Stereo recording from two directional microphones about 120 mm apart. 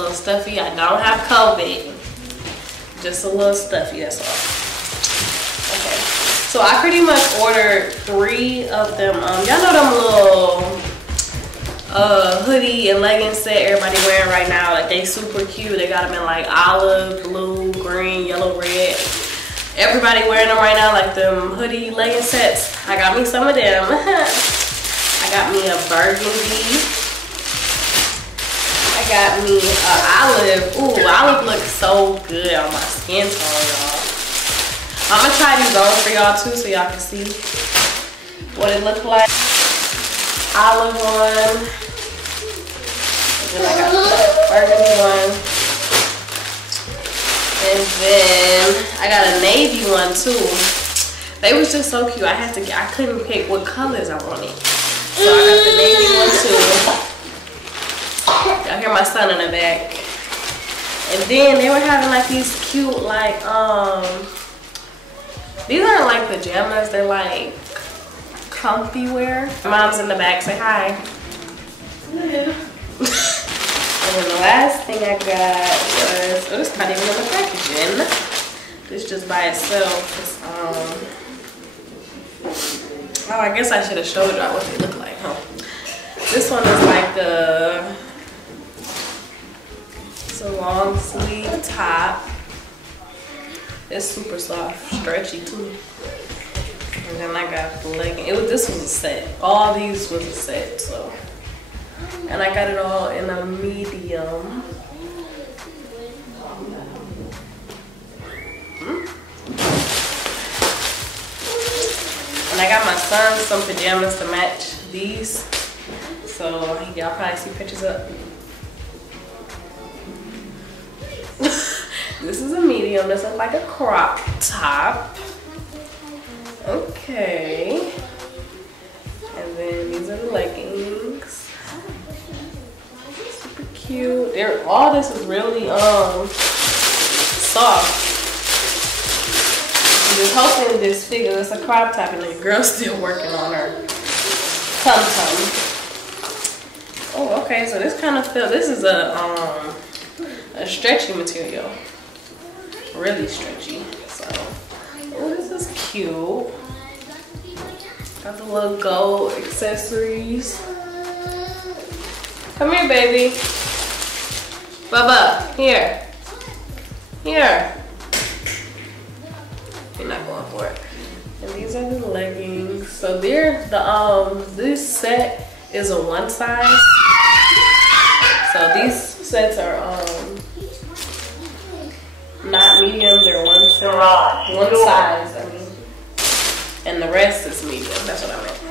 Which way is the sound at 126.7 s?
Centre (ahead or behind).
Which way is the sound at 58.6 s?
Centre (ahead or behind).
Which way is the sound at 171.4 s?
Centre (ahead or behind).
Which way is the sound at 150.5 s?
Centre (ahead or behind).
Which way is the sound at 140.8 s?
Centre (ahead or behind).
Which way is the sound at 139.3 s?
Centre (ahead or behind).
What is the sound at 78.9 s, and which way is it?
Speech, centre (ahead or behind).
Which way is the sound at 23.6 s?
Centre (ahead or behind).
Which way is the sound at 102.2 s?
5° right (ahead or behind).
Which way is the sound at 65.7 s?
Centre (ahead or behind).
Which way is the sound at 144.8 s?
Centre (ahead or behind).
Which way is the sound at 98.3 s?
Centre (ahead or behind).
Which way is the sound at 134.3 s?
Centre (ahead or behind).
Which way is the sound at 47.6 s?
Centre (ahead or behind).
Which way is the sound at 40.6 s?
Centre (ahead or behind).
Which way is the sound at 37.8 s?
10° left (ahead or behind).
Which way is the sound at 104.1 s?
5° right (ahead or behind).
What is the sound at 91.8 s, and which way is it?
Speech, 5° right (ahead or behind).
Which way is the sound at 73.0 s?
Centre (ahead or behind).